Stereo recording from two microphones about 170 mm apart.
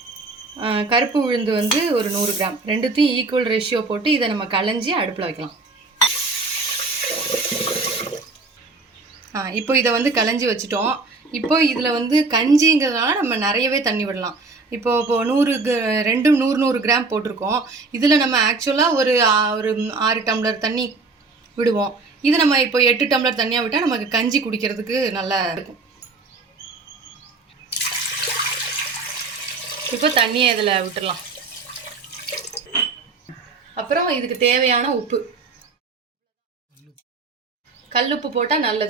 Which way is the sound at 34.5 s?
40° right (ahead or behind).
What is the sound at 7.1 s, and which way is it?
Water, 35° left (ahead or behind).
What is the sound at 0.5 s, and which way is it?
A woman's voice, 30° right (ahead or behind).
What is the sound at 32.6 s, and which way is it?
Water, 75° left (ahead or behind).